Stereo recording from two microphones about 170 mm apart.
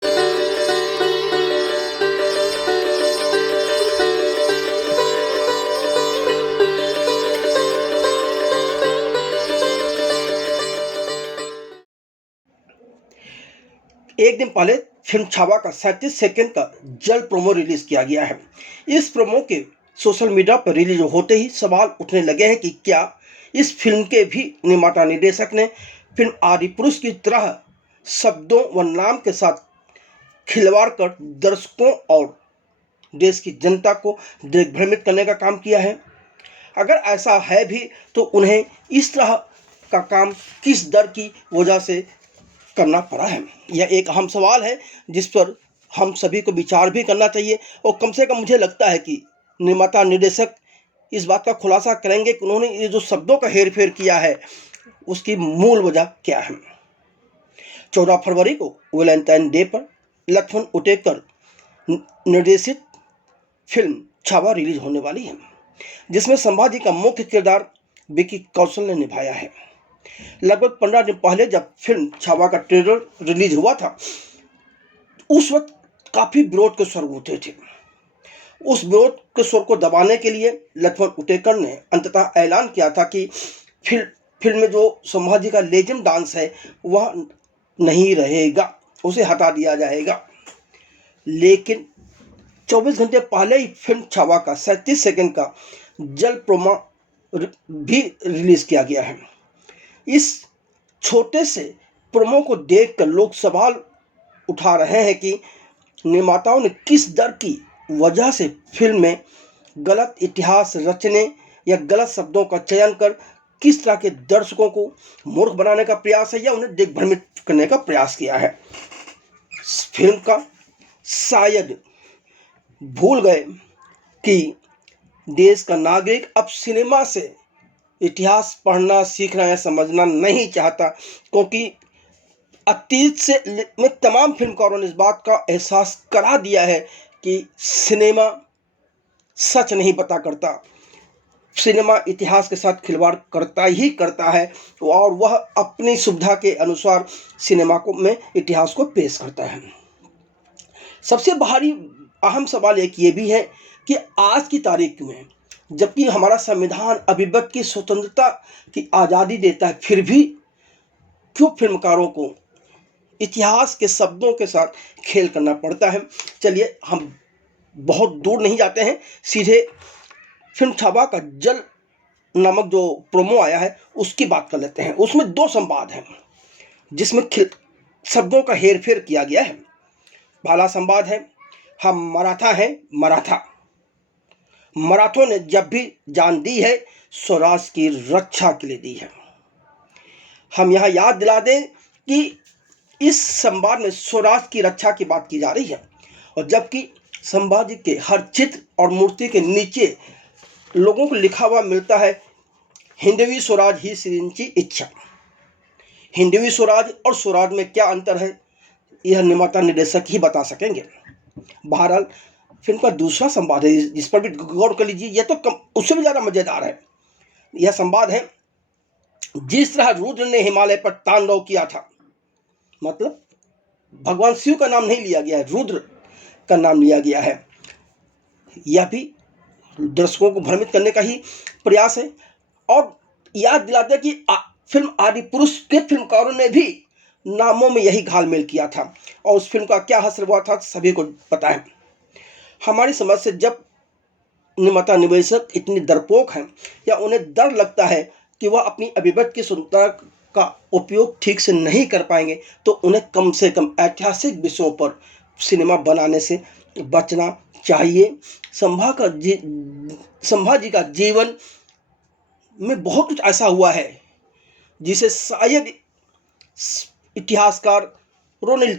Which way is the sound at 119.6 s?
40° right (ahead or behind).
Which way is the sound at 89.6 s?
55° right (ahead or behind).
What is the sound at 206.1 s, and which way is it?
Speech, 45° right (ahead or behind).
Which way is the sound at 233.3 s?
40° right (ahead or behind).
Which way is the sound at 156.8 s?
40° right (ahead or behind).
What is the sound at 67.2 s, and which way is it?
Speech, 45° right (ahead or behind).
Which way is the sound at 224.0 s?
45° right (ahead or behind).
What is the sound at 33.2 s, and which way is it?
Speech, 40° right (ahead or behind).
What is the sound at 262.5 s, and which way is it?
Speech, 40° right (ahead or behind).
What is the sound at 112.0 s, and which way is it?
Speech, 45° right (ahead or behind).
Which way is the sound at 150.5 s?
40° right (ahead or behind).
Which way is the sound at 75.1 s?
40° right (ahead or behind).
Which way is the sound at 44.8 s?
40° right (ahead or behind).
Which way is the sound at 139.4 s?
40° right (ahead or behind).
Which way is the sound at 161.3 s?
40° right (ahead or behind).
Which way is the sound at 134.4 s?
40° right (ahead or behind).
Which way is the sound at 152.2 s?
45° right (ahead or behind).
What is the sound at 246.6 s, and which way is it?
Speech, 45° right (ahead or behind).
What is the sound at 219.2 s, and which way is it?
Speech, 45° right (ahead or behind).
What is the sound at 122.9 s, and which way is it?
Speech, 40° right (ahead or behind).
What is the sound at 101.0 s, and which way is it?
Speech, 45° right (ahead or behind).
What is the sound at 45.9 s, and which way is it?
Speech, 35° right (ahead or behind).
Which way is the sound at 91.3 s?
55° right (ahead or behind).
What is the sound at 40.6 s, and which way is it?
Speech, 40° right (ahead or behind).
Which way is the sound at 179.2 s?
45° right (ahead or behind).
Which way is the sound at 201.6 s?
50° right (ahead or behind).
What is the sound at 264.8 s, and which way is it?
A man's voice, 40° right (ahead or behind).